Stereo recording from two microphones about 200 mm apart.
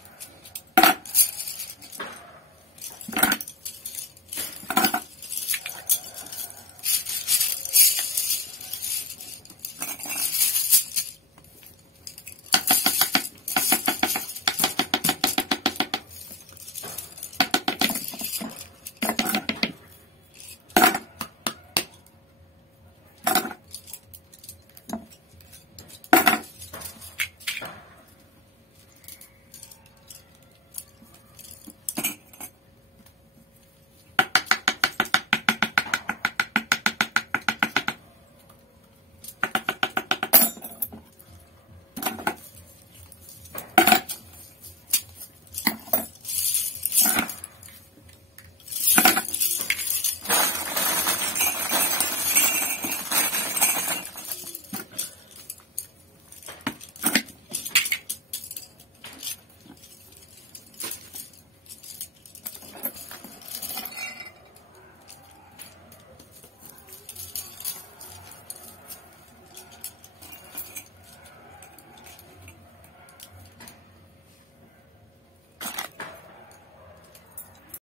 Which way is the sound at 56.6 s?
15° right (ahead or behind).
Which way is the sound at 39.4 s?
15° right (ahead or behind).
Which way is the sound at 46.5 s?
35° left (ahead or behind).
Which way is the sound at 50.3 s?
15° right (ahead or behind).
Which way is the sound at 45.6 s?
15° left (ahead or behind).